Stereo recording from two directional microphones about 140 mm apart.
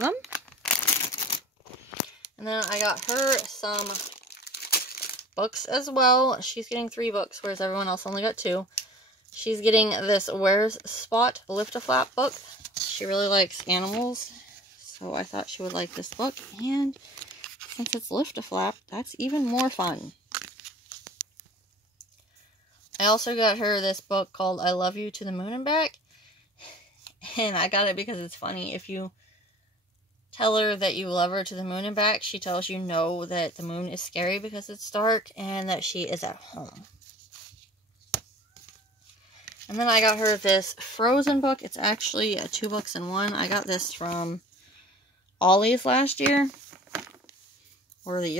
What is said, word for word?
them. And then I got her some books as well. She's getting three books, whereas everyone else only got two. She's getting this Where's Spot Lift-A-Flap book. She really likes animals, so I thought she would like this book. And since it's Lift-A-Flap, that's even more fun. I also got her this book called I Love You to the Moon and Back. And I got it because it's funny. If you tell her that you love her to the moon and back, she tells you no, that the moon is scary because it's dark and that she is at home. And then I got her this Frozen book. It's actually uh, two books in one. I got this from Ollie's last year. Or the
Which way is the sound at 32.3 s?
45° left (ahead or behind).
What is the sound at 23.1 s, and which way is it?
Speech, 35° left (ahead or behind).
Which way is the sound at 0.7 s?
15° left (ahead or behind).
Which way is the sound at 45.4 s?
35° left (ahead or behind).